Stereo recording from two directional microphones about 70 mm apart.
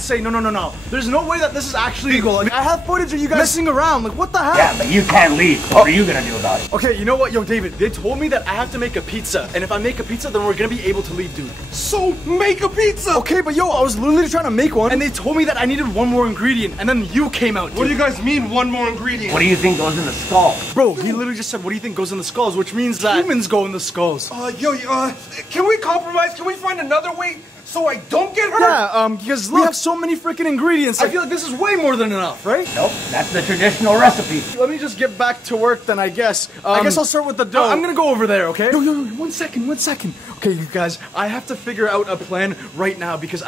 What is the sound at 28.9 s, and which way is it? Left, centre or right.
Speech, centre.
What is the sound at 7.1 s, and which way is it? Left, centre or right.
Speech, centre.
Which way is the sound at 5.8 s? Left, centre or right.
Centre.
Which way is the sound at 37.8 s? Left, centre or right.
Right.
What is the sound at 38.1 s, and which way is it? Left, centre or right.
Speech, centre.